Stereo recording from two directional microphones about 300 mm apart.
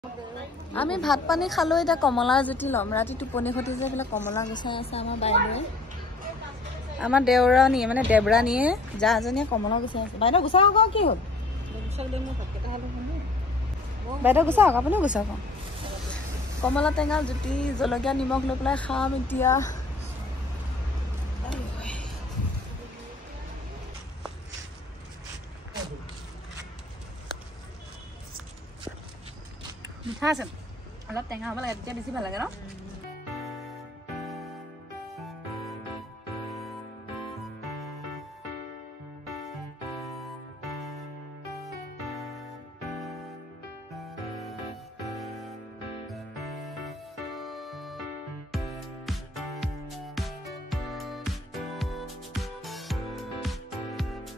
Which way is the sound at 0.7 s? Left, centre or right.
Centre.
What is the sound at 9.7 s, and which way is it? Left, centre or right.
A woman's voice, centre.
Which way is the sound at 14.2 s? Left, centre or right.
Centre.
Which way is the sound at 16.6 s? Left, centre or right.
Centre.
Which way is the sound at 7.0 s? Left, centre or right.
Centre.